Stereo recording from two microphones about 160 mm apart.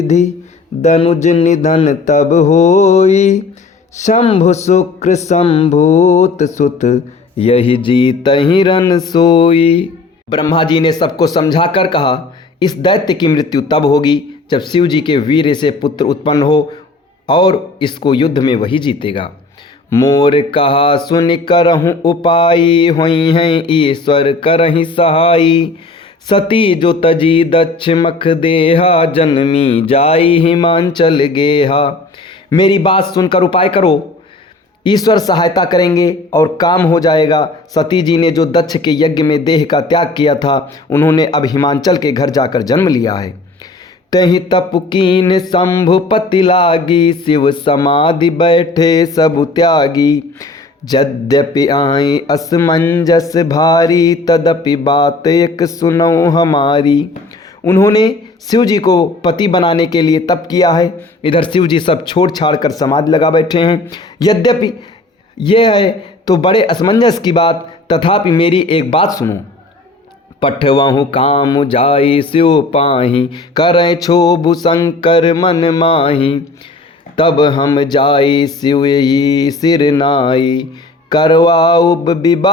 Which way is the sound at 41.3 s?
25° left (ahead or behind).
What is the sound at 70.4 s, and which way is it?
Speech, 30° left (ahead or behind).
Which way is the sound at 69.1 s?
20° left (ahead or behind).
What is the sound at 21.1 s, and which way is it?
A man's voice, 30° left (ahead or behind).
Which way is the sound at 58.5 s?
25° left (ahead or behind).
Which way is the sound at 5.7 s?
45° left (ahead or behind).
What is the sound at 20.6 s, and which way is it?
Mantra, 30° left (ahead or behind).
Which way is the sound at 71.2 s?
35° left (ahead or behind).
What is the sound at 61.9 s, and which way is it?
Speech, 30° left (ahead or behind).